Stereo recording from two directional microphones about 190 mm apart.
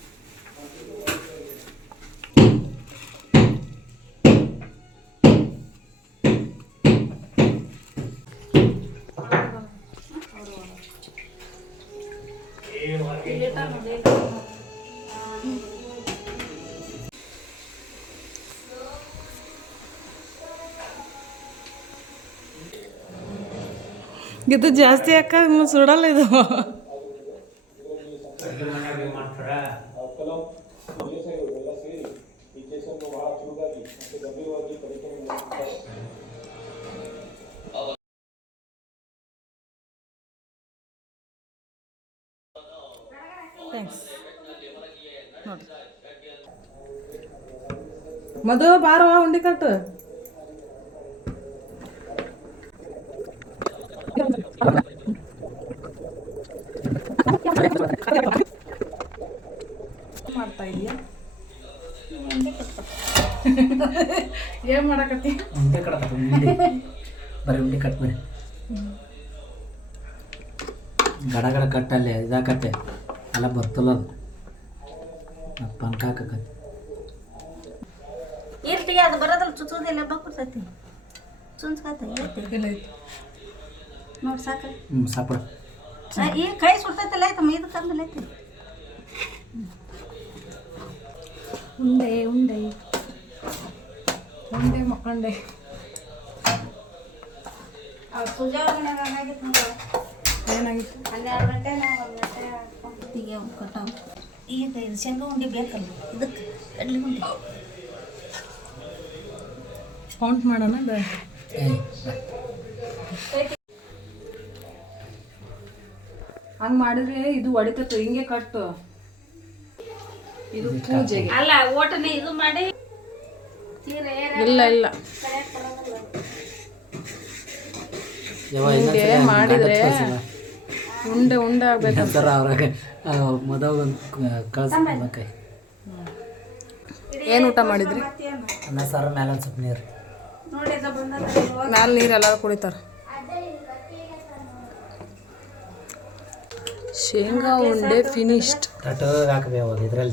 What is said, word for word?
ಇದು ಜಾಸ್ತಿ ಅಕ್ಕ ಸುಡಲ್ಲ ಇದು. ಮಧು ಬಾರವಾ ಉಂಡಿ ಕಟ್ಟು. ಮಾಡ್ತಾ ಇದೀಯಾ? ಏನ್ ಮಾಡಕತ್ತಿ? ಉಂಡೆ ಕಟ್ಟ ಬರೀ ಉಂಡೆ ಕಟ್ ಮಾಡಿ ಗಡ ಗಡ ಕಟ್ಟಲ್ಲಿ ಇದಾಕತ್ತೆ ಅಲ್ಲ ಬರ್ತಲ್ಲ ಅದು ಪಂಕ ಹಾಕತ್ತೆ. ಇರ್ತಿಗೆ ಅದು ಬರೋದಲ್ಲ ಚುಚ್ಚೋದಿಲ್ಲ ಬರ್ತೈತಿ ಚುಂಚ್ಕತ್ತೆ ನೋಡಿ ಸಾಕ. ಹ್ಞೂ ಸಾಪ ಈ ಕೈ ಸುಡ್ತೈತಲ್ಲ ಆಯ್ತಮ್ಮ ಇದು ತಂದಲ್ಲ ಐತಿ. ಉಂಡೆ ಉಂಡೆ ಉಂಡೆ ಮಕ್ಕಂಡೆ ಪೂಜಾ ಏನಾಗಿತ್ತು ಏನಾಗಿತ್ತು ಹನ್ನೆರಡು ಗಂಟೆ ಒಂದು ಗಂಟೆ ಹೊತ್ತಿಗೆ ಕಟ್ಟಾವ. ಈಗ ಇದು ಶೇಂಗಾ ಉಂಡೆ ಬೇಕಲ್ಲ ಇದಕ್ಕೆ ಕಡ್ಲಿ ಉಂಡೆ ಕೌಂಟ್ ಮಾಡೋಣ. ಹಂಗೆ ಮಾಡಿದ್ರೆ ಇದು ಹೊಡಿತತ್ತು ಹಿಂಗೆ ಕಟ್ಟು. ಇದು ಪೂಜೆಗೆ ಅಲ್ಲ ಓಟನೆ ಇದು ಮಾಡಿ ಇಲ್ಲ ಇಲ್ಲ ಹಿಂಗೆ ಮಾಡಿದ್ರೆ ಉಂಡೆ ಉಂಡೆ ಆಗ್ಬೇಕು. ಮದುವೆ ಕಳ್ಸಿ ಏನು ಊಟ ಮಾಡಿದ್ರಿ? ಅನ್ನ ಸಾರು ಮ್ಯಾಲ ಸ್ವಲ್ಪ ನೀರು ಮ್ಯಾಲ ನೀರು ಎಲ್ಲರೂ ಕುಡಿತಾರೆ. ಶೇಂಗಾ ಉಂಡೆ ಫಿನಿಶ್ಡ್. ಹಾಕಬೇಕು ಇದ್ರಲ್ಲಿ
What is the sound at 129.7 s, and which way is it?
Speech, 25° left (ahead or behind).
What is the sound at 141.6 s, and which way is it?
Speech, 30° left (ahead or behind).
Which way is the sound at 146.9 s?
20° left (ahead or behind).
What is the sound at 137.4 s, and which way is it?
A woman's voice, 15° left (ahead or behind).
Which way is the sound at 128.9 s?
25° left (ahead or behind).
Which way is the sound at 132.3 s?
25° right (ahead or behind).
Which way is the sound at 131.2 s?
30° left (ahead or behind).